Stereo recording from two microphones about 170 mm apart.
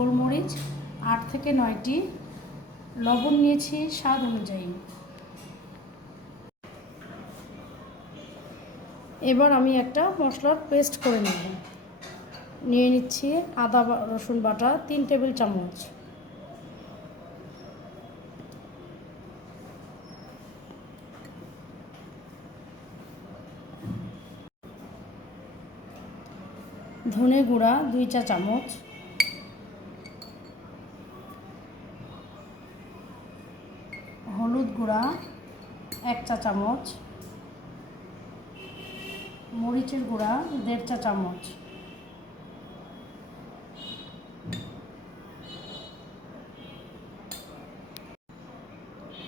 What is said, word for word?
গোলমরিচ আট থেকে নয়টি, লবণ নিয়েছি স্বাদ অনুযায়ী। এবার আমি একটা মশলার পেস্ট করে নেব। নিয়ে নিচ্ছি আদা রসুন বাটা তিন টেবিল চামচ, ধনে গুঁড়া দুই চা চামচ, হলুদ গুঁড়া এক চা চামচ, মরিচের গুঁড়া দেড় চা চামচ,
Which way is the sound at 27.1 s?
45° left (ahead or behind).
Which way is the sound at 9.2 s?
50° left (ahead or behind).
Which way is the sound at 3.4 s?
55° left (ahead or behind).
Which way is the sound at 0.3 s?
60° left (ahead or behind).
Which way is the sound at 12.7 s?
50° left (ahead or behind).